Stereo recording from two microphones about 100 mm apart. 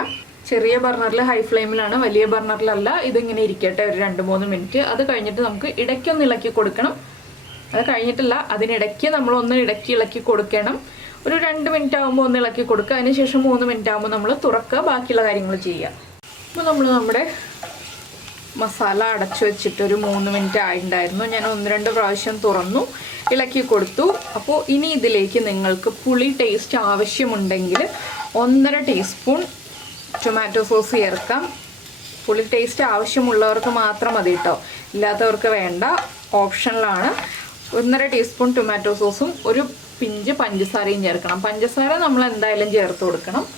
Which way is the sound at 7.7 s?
65° left (ahead or behind).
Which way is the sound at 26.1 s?
45° left (ahead or behind).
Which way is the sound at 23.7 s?
45° left (ahead or behind).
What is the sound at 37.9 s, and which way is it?
Speech, 30° left (ahead or behind).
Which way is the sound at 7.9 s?
45° left (ahead or behind).